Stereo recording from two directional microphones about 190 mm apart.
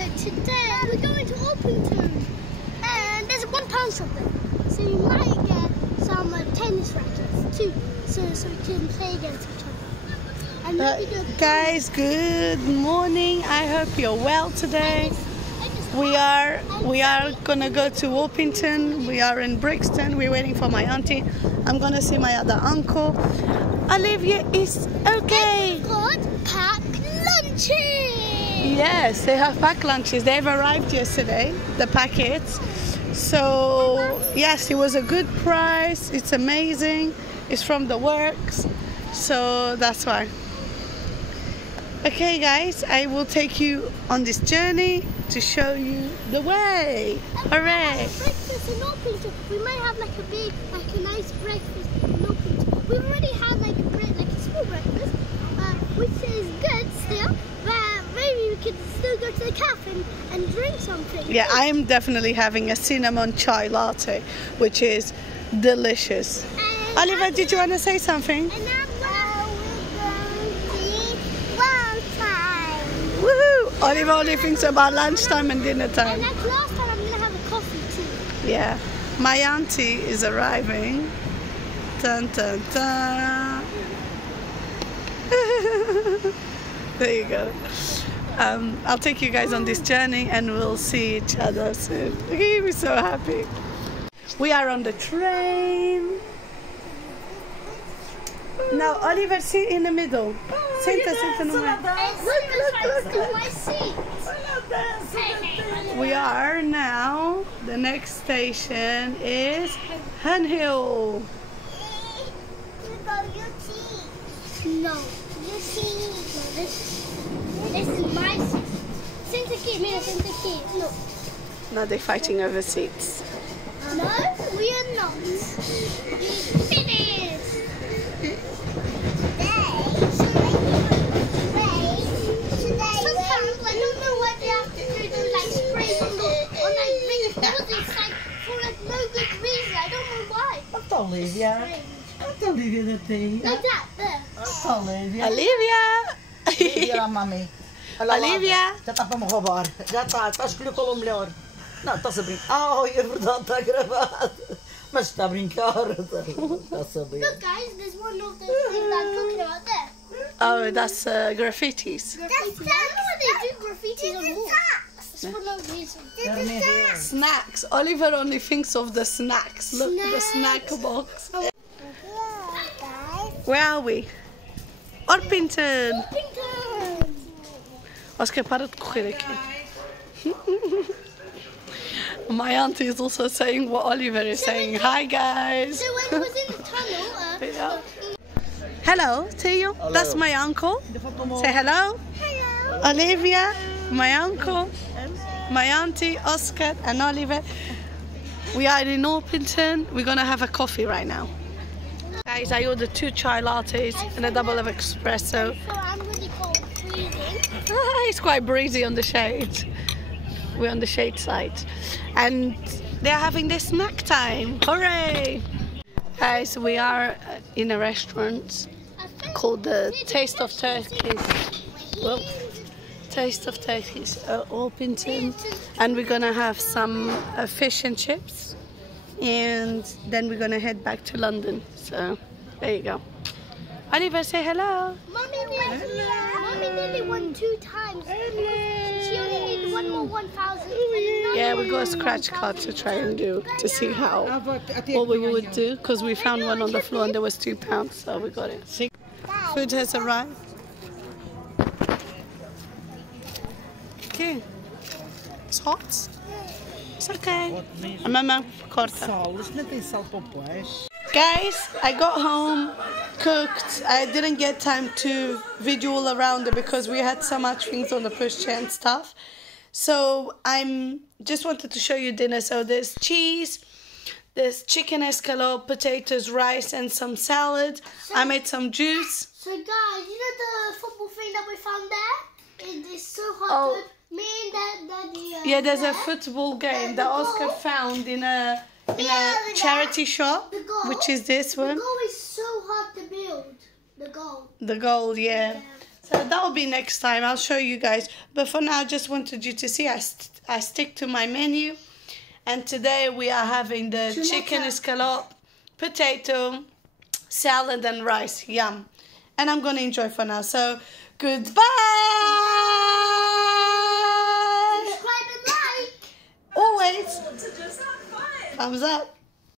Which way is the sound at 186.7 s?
35° right (ahead or behind).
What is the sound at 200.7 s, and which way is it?
Speech, 15° left (ahead or behind).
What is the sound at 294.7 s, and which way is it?
A child's voice, 5° left (ahead or behind).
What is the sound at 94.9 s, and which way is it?
Speech, 15° right (ahead or behind).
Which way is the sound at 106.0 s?
15° right (ahead or behind).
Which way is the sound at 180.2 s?
20° left (ahead or behind).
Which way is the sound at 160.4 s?
20° right (ahead or behind).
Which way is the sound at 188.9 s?
15° right (ahead or behind).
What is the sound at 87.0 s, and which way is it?
Speech, 5° left (ahead or behind).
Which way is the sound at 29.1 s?
15° right (ahead or behind).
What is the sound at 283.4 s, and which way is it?
Speech, 15° right (ahead or behind).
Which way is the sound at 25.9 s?
30° right (ahead or behind).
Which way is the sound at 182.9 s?
5° right (ahead or behind).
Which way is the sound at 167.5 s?
15° left (ahead or behind).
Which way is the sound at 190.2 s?
5° right (ahead or behind).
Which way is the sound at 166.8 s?
30° left (ahead or behind).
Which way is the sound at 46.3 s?
40° right (ahead or behind).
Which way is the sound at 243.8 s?
45° right (ahead or behind).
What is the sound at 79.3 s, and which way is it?
Speech, 15° left (ahead or behind).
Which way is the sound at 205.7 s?
15° left (ahead or behind).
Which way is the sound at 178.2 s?
15° right (ahead or behind).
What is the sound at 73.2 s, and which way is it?
Owl, centre (ahead or behind).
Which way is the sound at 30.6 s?
35° right (ahead or behind).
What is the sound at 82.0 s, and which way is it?
Speech, 5° left (ahead or behind).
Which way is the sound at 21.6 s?
35° right (ahead or behind).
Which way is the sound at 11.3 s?
20° right (ahead or behind).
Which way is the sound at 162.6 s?
55° right (ahead or behind).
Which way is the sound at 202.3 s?
5° right (ahead or behind).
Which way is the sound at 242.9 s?
10° right (ahead or behind).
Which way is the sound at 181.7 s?
Centre (ahead or behind).